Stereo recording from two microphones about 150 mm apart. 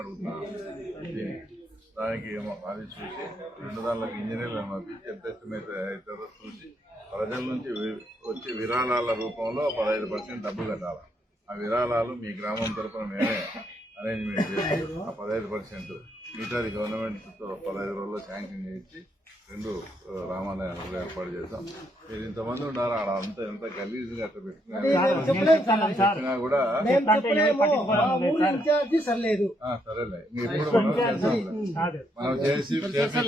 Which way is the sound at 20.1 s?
5° right (ahead or behind).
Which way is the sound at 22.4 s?
20° right (ahead or behind).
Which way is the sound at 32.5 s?
30° right (ahead or behind).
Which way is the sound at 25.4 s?
25° left (ahead or behind).